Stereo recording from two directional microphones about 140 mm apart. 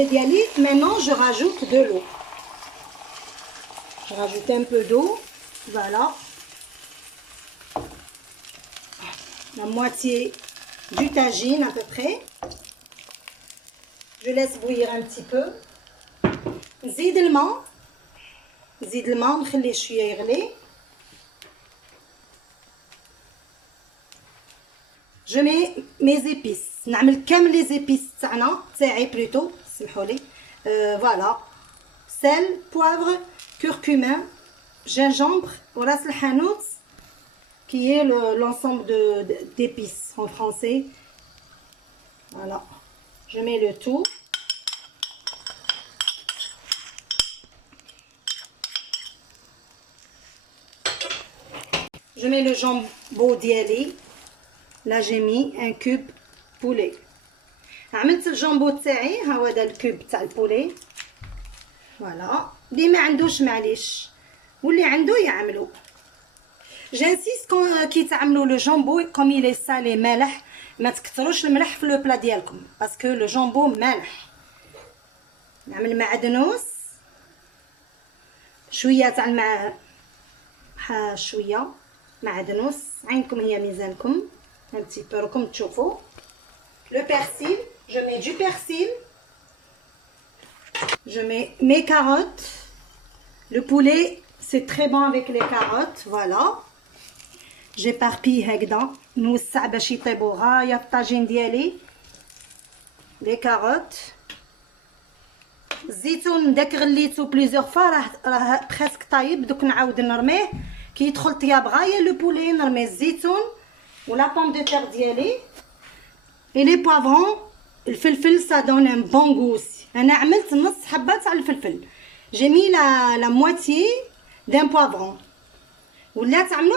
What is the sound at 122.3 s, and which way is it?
Speech, 65° right (ahead or behind).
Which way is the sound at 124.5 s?
65° right (ahead or behind).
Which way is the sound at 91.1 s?
90° right.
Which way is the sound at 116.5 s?
70° right (ahead or behind).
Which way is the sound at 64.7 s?
80° right.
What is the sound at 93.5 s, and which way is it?
Speech, 90° right.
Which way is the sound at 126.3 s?
75° right (ahead or behind).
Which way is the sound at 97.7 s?
70° right (ahead or behind).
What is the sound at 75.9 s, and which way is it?
A woman's voice, 85° right.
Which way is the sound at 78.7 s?
90° right.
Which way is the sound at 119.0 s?
55° right (ahead or behind).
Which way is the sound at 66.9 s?
70° right (ahead or behind).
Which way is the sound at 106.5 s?
90° right.